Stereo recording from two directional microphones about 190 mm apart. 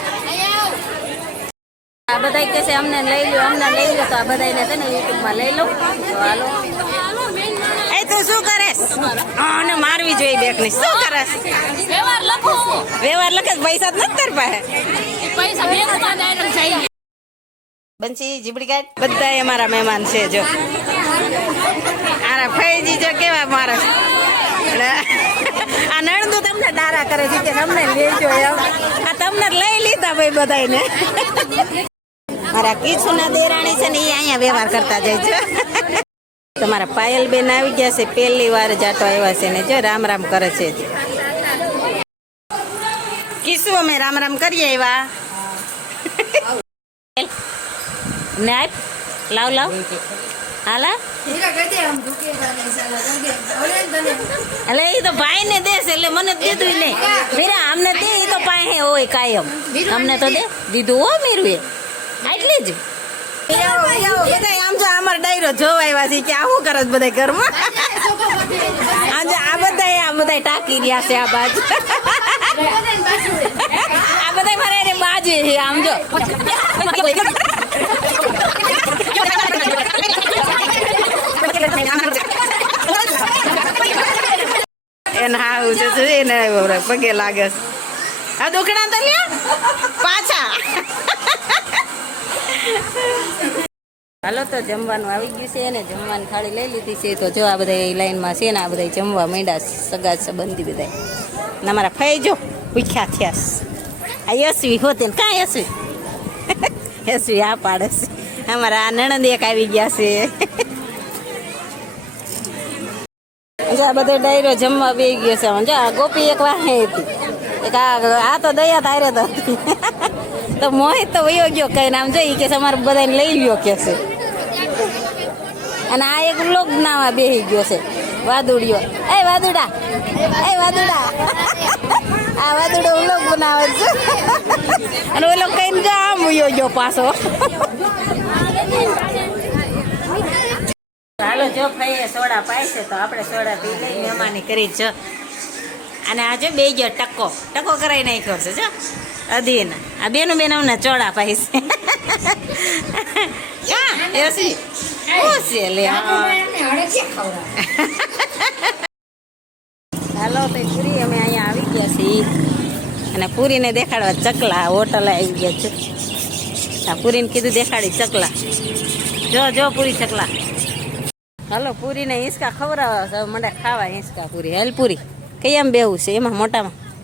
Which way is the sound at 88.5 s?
5° left (ahead or behind).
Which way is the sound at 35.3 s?
Centre (ahead or behind).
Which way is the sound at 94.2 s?
5° left (ahead or behind).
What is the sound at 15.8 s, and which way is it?
Speech, 25° left (ahead or behind).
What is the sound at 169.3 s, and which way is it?
Speech, 5° left (ahead or behind).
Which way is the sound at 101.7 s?
5° right (ahead or behind).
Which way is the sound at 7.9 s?
10° left (ahead or behind).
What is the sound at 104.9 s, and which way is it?
A woman's voice, 10° left (ahead or behind).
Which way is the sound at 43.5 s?
10° left (ahead or behind).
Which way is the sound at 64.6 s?
25° left (ahead or behind).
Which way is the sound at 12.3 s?
Centre (ahead or behind).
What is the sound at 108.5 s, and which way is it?
A woman's voice, 5° right (ahead or behind).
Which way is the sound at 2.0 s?
5° left (ahead or behind).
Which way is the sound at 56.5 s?
10° left (ahead or behind).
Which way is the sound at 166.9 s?
5° right (ahead or behind).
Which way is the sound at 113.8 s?
15° right (ahead or behind).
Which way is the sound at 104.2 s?
10° left (ahead or behind).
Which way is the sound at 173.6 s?
5° left (ahead or behind).